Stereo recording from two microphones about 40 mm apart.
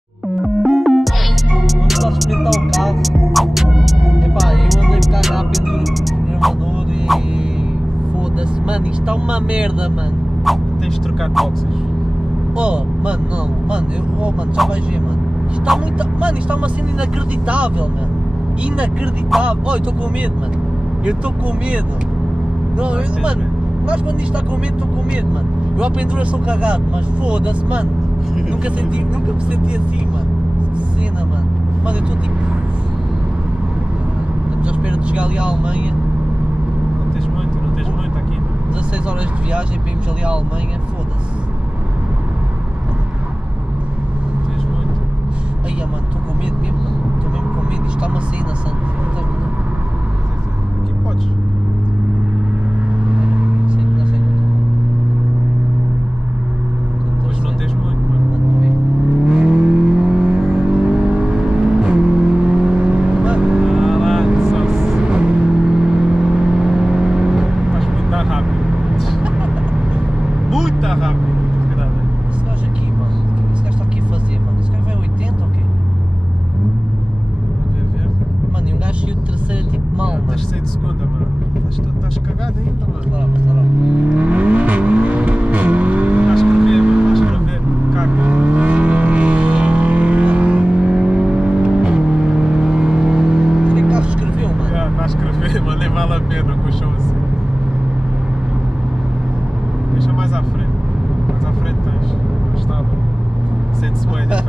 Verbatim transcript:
Vamos suspeitar o caso. Epá, eu andei por cá pendura no elevador e foda-se, mano, isto está uma merda, mano. Tens de trocar de boxers. Oh, mano, não, mano, eu, oh, mano, já vais ver, mano. Isto está muito, mano, isto está uma cena inacreditável, mano. Inacreditável. Oh, eu estou com medo, mano. Eu estou com medo. Não, eu, mano, nós quando isto está com medo, estou com medo, mano. Eu à pendura sou cagado, mas foda-se, mano. Nunca senti, nunca me senti assim, mano. Que cena, mano. Mano, eu estou tipo... Estamos à espera de chegar ali à Alemanha. Não tens muito, não tens muito aqui. dezasseis horas de viagem para irmos ali à Alemanha, foda-se. Não tens muito. Aí, mano, estou com medo mesmo, mano. Estou mesmo com medo. Isto está uma cena, santo. Não estás maluco? Aqui podes. Sei, não sei. Mas não tens muito, mano. Muito rápido, cuidado. Esse gajo aqui, mano, o que é que esse gajo está aqui a fazer, mano? Esse gajo vai a oitenta ou quê? Não ver? Mano, e um gajo saiu de terceira tipo mal, mano. Estás sair de segunda, mano. Estás cagado ainda, mano. Está lá, está lá. Estás a escrever, mano. Estás a escrever. Caga. Mas que carro escreveu, mano? É, está a escrever, mano. Nem vale a pena com o chão assim. Deixa mais à frente, mais à frente tens, não estava, sente-se bem,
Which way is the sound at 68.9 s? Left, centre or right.
Centre.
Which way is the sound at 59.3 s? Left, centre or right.
Right.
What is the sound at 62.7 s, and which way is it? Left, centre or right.
Vehicle, right.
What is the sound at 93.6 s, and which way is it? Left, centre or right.
Vehicle, right.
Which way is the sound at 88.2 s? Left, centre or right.
Right.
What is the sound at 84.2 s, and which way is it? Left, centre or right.
Vehicle, right.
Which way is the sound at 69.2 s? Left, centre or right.
Right.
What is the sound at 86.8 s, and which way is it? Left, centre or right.
Vehicle, centre.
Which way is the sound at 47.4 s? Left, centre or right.
Right.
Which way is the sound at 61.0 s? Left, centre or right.
Right.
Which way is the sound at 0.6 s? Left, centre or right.
Centre.